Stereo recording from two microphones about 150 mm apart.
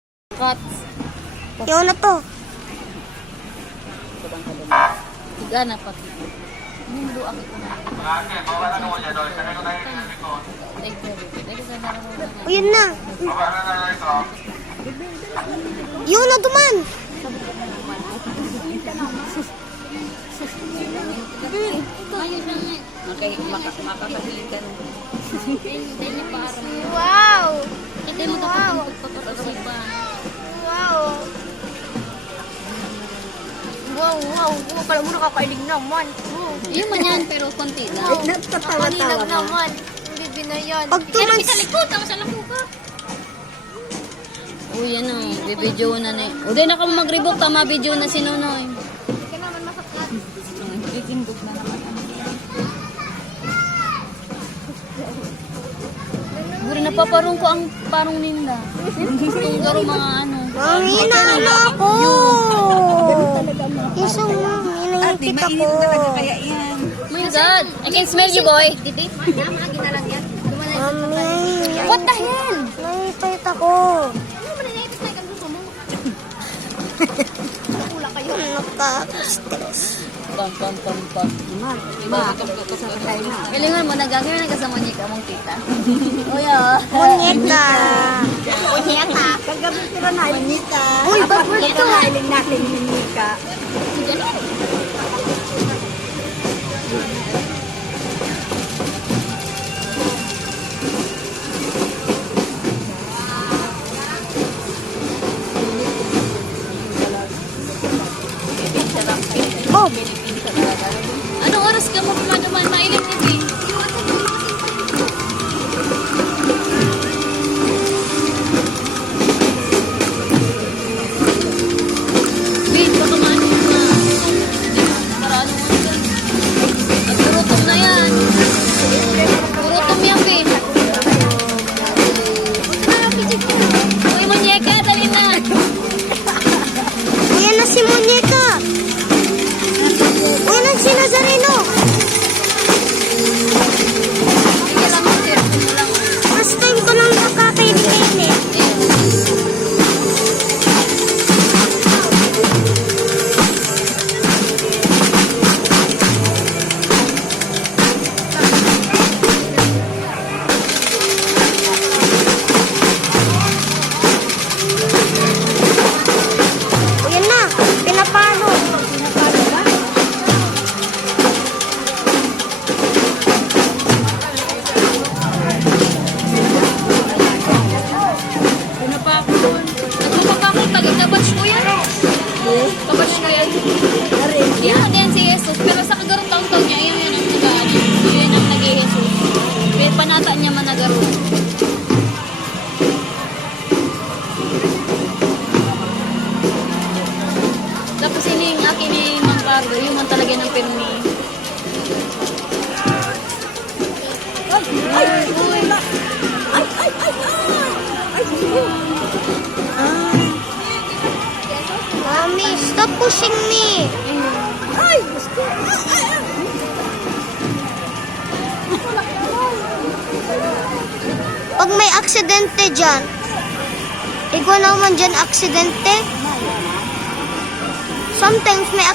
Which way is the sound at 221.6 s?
5° right (ahead or behind).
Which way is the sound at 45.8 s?
35° left (ahead or behind).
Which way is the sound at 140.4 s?
15° right (ahead or behind).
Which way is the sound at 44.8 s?
30° left (ahead or behind).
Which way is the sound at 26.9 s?
10° left (ahead or behind).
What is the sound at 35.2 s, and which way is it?
Speech, 15° left (ahead or behind).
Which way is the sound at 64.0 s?
Centre (ahead or behind).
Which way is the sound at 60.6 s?
20° right (ahead or behind).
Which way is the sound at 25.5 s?
35° left (ahead or behind).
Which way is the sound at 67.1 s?
20° left (ahead or behind).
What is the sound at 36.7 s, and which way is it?
Speech, 25° left (ahead or behind).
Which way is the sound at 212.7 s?
5° right (ahead or behind).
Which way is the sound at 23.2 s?
30° left (ahead or behind).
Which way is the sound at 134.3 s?
40° left (ahead or behind).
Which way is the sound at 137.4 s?
10° right (ahead or behind).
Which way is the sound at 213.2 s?
Centre (ahead or behind).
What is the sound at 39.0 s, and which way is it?
Speech, 15° left (ahead or behind).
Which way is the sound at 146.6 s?
10° right (ahead or behind).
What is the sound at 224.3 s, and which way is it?
Speech, 5° right (ahead or behind).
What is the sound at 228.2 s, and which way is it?
Speech, 5° right (ahead or behind).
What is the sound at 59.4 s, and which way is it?
Speech, 30° left (ahead or behind).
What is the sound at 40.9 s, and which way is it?
A woman's voice, 20° right (ahead or behind).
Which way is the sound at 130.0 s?
35° left (ahead or behind).